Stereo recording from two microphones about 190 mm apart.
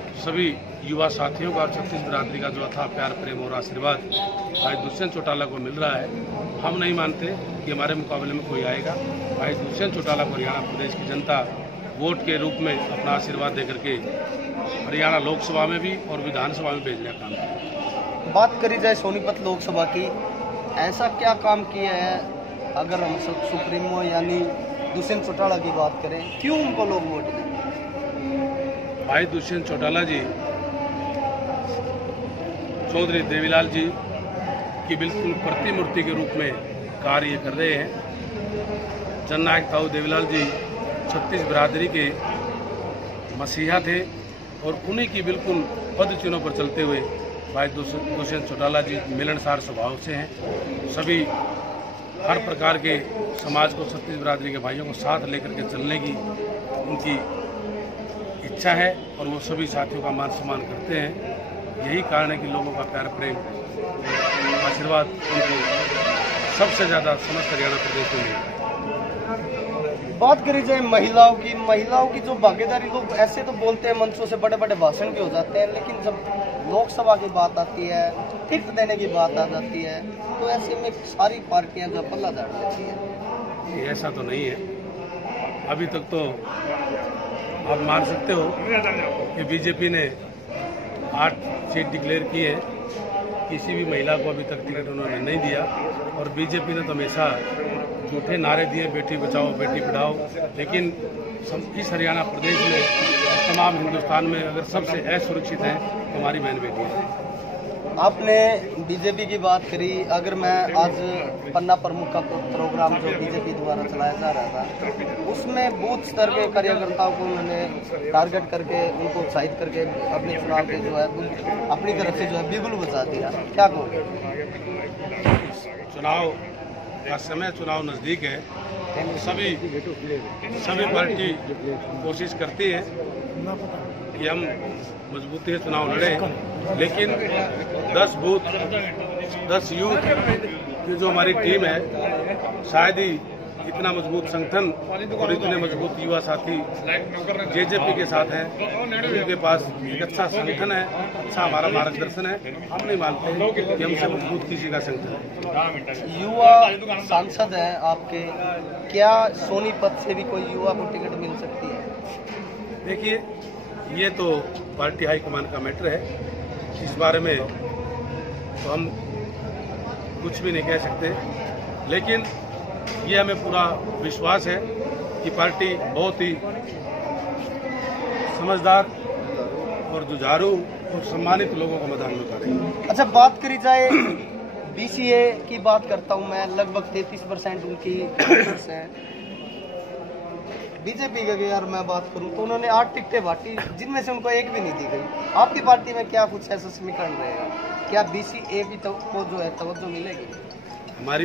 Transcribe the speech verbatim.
सभी युवा साथियों का और छत्तीस बिरादरी का जो था प्यार प्रेम और आशीर्वाद भाई दुष्यंत चौटाला को मिल रहा है। हम नहीं मानते कि हमारे मुकाबले में कोई आएगा। भाई दुष्यंत चौटाला को हरियाणा प्रदेश की जनता वोट के रूप में अपना आशीर्वाद देकर के हरियाणा लोकसभा में भी और विधानसभा में भेजने का काम किया। बात करी जाए सोनीपत लोकसभा की, ऐसा क्या काम किया है अगर हम सुप्रीमो यानी दुष्यंत चौटाला की बात करें, क्यों उनको लोग वोट दें? भाई दुष्यंत चौटाला जी चौधरी देवीलाल जी की बिल्कुल प्रतिमूर्ति के रूप में कार्य कर रहे हैं। जननायक ताऊ देवीलाल जी छत्तीस बिरादरी के मसीहा थे और उन्हीं की बिल्कुल पद चिन्हों पर चलते हुए भाई दुष्यंत चौटाला जी मिलनसार स्वभाव से हैं। सभी हर प्रकार के समाज को छत्तीस बिरादरी के भाइयों को साथ लेकर के चलने की उनकी इच्छा है और वो सभी साथियों का मान सम्मान करते हैं। यही कारण है कि लोगों का प्यार प्रेम आशीर्वाद उनको सबसे ज़्यादा समस्त हरियाणा प्रदेश में मिलता है। बात करी जाए महिलाओं की, महिलाओं की जो भागीदारी, लोग ऐसे तो बोलते हैं मंचों से बड़े बड़े भाषण के हो जाते हैं, लेकिन जब लोकसभा की बात आती है, टिकट देने की बात आ जाती है, तो ऐसे में सारी पार्टियां जो पल्ला झाड़ देती है। ऐसा तो नहीं है। अभी तक तो आप मान सकते हो कि बीजेपी ने आठ सीट डिक्लेयर की है, किसी भी महिला को अभी तक टिकट उन्होंने नहीं दिया। और बीजेपी ने तो हमेशा झूठे नारे दिए, बेटी बचाओ बेटी पढ़ाओ, लेकिन इस हरियाणा प्रदेश में तमाम हिंदुस्तान में अगर सबसे असुरक्षित है तो हमारी बहन बेटी है। आपने बीजेपी की बात करी, अगर मैं आज पन्ना प्रमुख का प्रोग्राम जो बीजेपी द्वारा चलाया जा रहा था उसमें बूथ स्तर के कार्यकर्ताओं को उन्होंने टारगेट करके उनको उत्साहित करके अपने चुनाव के जो है अपनी तरफ से जो है बिगुल बजा दिया, क्या कहोगे? चुनाव का समय, चुनाव नज़दीक है, सभी सभी पार्टी कोशिश करती है कि हम मजबूती से चुनाव लड़ें, लेकिन दस बूथ दस यूथ की जो हमारी टीम है, शायद ही इतना मजबूत संगठन और इतने मजबूत युवा साथी जेजेपी के साथ हैं, उनके पास एक अच्छा संगठन है, अच्छा हमारा मार्गदर्शन है। हम नहीं मानते कि हमसे मजबूत किसी का संगठन है। युवा सांसद हैं आपके, क्या सोनीपत से भी कोई युवा को टिकट मिल सकती है? देखिए, ये तो पार्टी हाईकमान का मैटर है, इस बारे में तो हम कुछ भी नहीं कह सकते, लेकिन ये हमें पूरा विश्वास है कि पार्टी बहुत ही समझदार और जुझारू और सम्मानित लोगों को मैदान में उतारेगी। अच्छा, बात करी जाए बीसीए की, बात करता हूं मैं, लगभग तैंतीस परसेंट उनकी है। बीजेपी की यार मैं बात करूं तो उन्होंने आठ टिकटें बांटी, जिनमें से उनको एक भी नहीं दी गई। आपकी पार्टी में क्या कुछ ऐसा समीकरण रहेगा? क्या बीसीए भी तो को जो है तवज्जो मिलेगी? हमारी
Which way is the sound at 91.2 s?
10° left (ahead or behind).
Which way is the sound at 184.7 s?
10° right (ahead or behind).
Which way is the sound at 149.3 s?
10° left (ahead or behind).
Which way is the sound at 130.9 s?
Centre (ahead or behind).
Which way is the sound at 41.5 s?
10° left (ahead or behind).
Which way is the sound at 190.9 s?
20° right (ahead or behind).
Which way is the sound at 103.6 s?
10° left (ahead or behind).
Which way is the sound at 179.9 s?
10° left (ahead or behind).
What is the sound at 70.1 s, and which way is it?
A man's voice, 10° right (ahead or behind).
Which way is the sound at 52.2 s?
10° left (ahead or behind).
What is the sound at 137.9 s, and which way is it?
A man's voice, 10° left (ahead or behind).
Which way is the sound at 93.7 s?
10° left (ahead or behind).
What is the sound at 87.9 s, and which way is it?
A man's voice, 10° left (ahead or behind).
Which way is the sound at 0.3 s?
10° left (ahead or behind).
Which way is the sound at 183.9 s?
10° left (ahead or behind).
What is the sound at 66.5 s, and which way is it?
A man's voice, 10° left (ahead or behind).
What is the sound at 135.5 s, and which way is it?
A man's voice, 5° left (ahead or behind).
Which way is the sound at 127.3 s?
5° left (ahead or behind).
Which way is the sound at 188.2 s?
15° left (ahead or behind).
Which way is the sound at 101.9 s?
10° left (ahead or behind).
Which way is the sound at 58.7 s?
10° left (ahead or behind).